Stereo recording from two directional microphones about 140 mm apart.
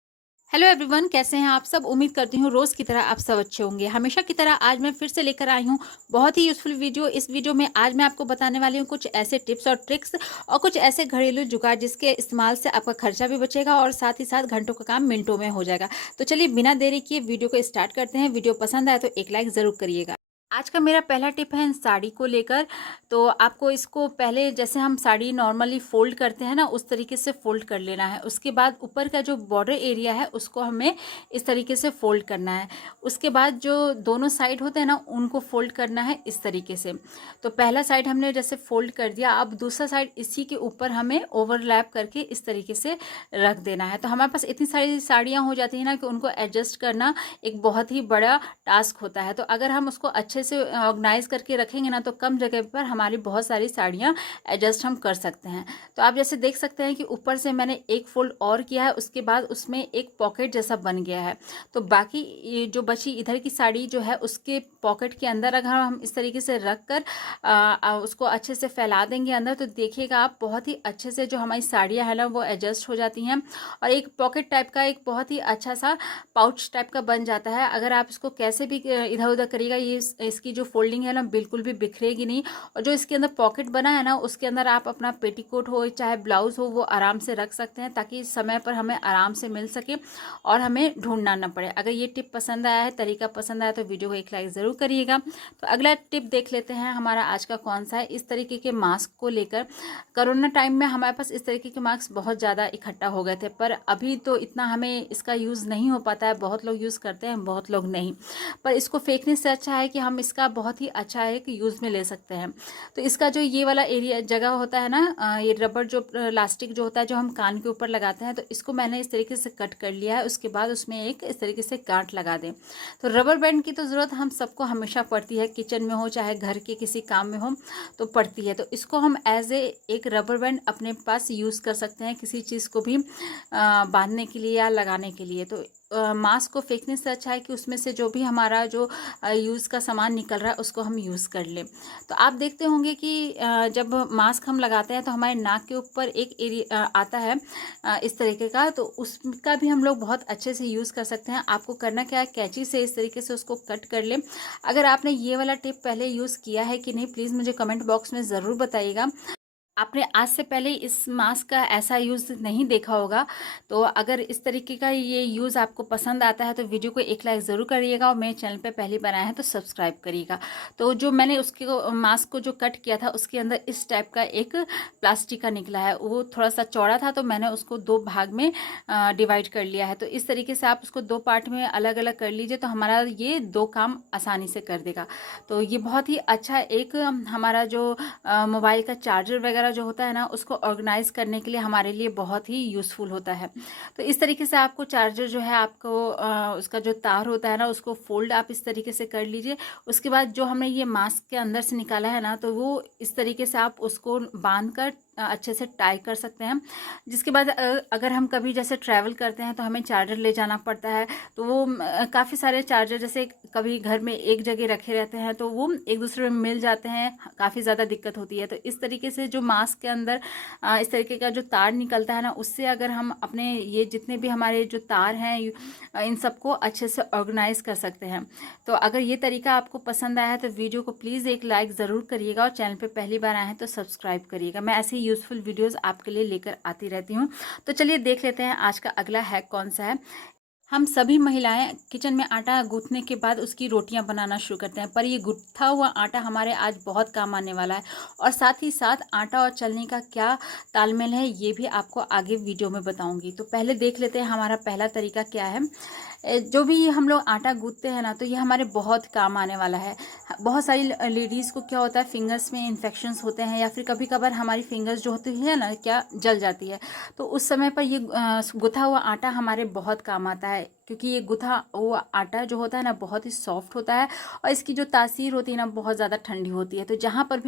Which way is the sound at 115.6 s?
30° left (ahead or behind).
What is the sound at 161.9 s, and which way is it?
A woman's voice, 30° left (ahead or behind).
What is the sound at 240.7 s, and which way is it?
Speech, 45° left (ahead or behind).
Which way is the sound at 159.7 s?
45° left (ahead or behind).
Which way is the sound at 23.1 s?
45° left (ahead or behind).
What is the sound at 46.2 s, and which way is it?
A woman's voice, 35° left (ahead or behind).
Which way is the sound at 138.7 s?
30° left (ahead or behind).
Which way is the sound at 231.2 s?
20° left (ahead or behind).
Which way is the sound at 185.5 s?
25° left (ahead or behind).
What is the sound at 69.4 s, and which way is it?
Speech, 30° left (ahead or behind).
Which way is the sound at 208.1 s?
20° left (ahead or behind).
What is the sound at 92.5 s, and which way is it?
A woman's voice, 35° left (ahead or behind).